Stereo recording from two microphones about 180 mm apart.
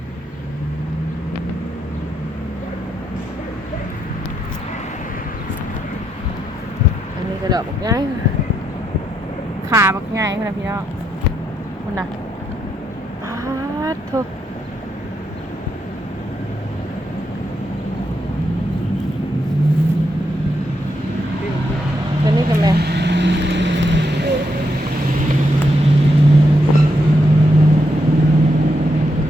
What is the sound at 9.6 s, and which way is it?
Speech, 15° right (ahead or behind).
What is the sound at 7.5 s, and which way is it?
Speech, 20° right (ahead or behind).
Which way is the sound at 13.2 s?
20° right (ahead or behind).